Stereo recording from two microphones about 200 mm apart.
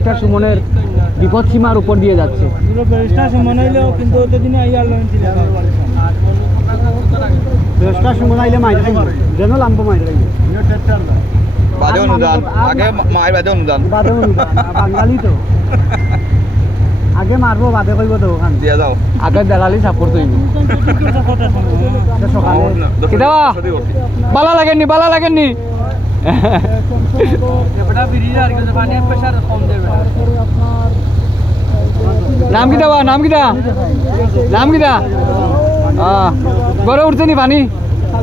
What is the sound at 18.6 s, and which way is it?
Speech, 50° right (ahead or behind).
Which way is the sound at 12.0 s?
55° right (ahead or behind).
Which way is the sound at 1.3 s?
5° left (ahead or behind).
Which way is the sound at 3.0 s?
50° right (ahead or behind).